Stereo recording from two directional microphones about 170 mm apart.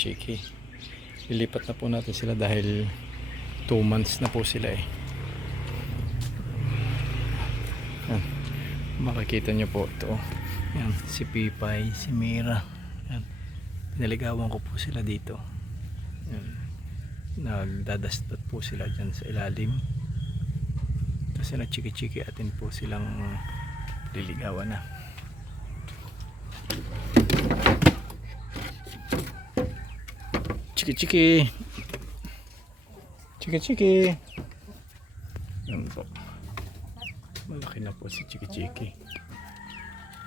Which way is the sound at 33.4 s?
30° right (ahead or behind).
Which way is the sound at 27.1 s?
80° right.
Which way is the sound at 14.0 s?
Centre (ahead or behind).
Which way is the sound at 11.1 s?
5° left (ahead or behind).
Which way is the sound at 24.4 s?
15° right (ahead or behind).